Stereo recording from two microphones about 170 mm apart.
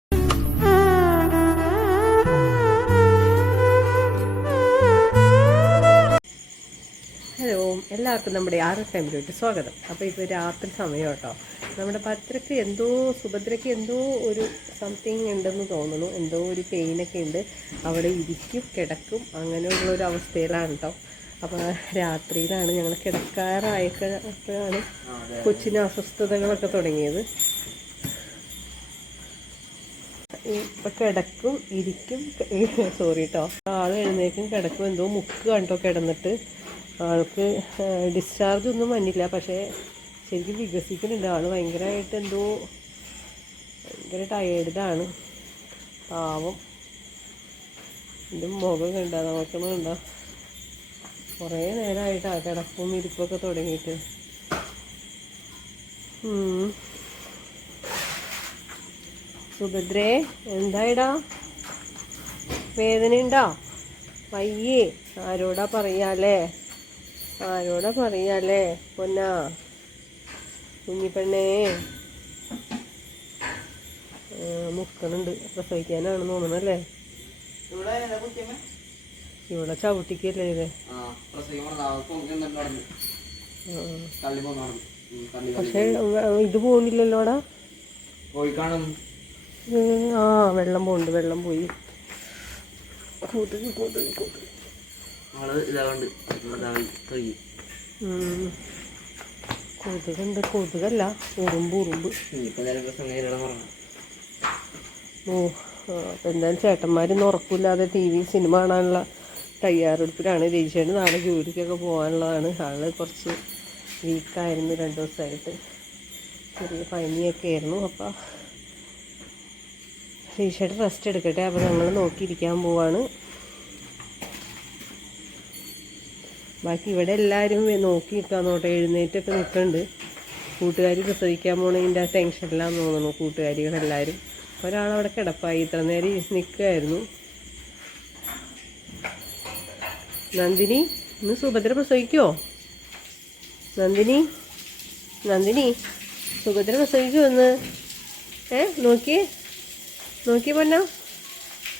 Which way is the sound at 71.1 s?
10° left (ahead or behind).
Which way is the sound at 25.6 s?
10° right (ahead or behind).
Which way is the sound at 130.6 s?
10° left (ahead or behind).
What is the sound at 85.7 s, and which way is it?
Speech, 5° left (ahead or behind).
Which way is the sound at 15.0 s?
15° right (ahead or behind).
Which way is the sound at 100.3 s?
Centre (ahead or behind).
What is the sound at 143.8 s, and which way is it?
Speech, 15° left (ahead or behind).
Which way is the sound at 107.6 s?
20° left (ahead or behind).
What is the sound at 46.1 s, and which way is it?
Speech, 5° left (ahead or behind).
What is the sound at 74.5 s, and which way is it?
Speech, 10° left (ahead or behind).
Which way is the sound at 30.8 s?
5° left (ahead or behind).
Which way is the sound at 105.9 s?
20° left (ahead or behind).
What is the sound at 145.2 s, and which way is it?
Speech, centre (ahead or behind).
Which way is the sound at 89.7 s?
15° left (ahead or behind).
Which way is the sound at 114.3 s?
Centre (ahead or behind).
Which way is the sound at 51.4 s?
Centre (ahead or behind).